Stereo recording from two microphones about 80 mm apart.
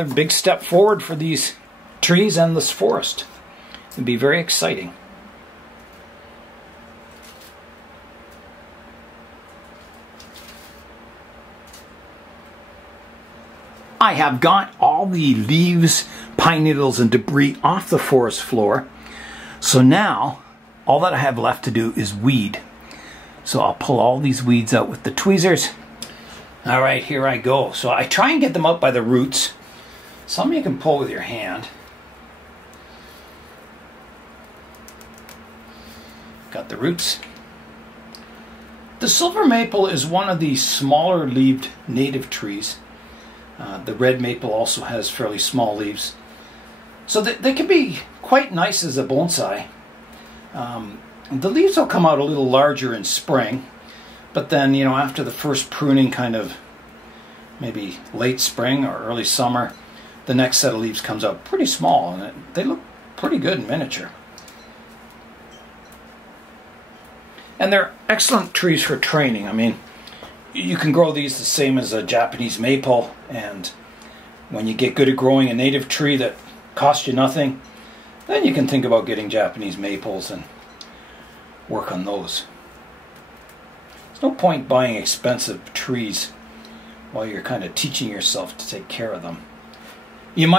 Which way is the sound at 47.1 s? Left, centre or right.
Centre.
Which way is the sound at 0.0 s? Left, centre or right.
Right.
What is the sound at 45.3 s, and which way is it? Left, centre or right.
Speech, centre.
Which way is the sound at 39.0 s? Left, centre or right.
Centre.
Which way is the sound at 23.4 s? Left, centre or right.
Centre.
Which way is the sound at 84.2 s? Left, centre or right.
Centre.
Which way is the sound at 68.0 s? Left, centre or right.
Centre.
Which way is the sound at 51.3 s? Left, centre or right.
Centre.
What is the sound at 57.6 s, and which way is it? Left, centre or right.
Speech, centre.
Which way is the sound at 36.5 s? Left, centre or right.
Centre.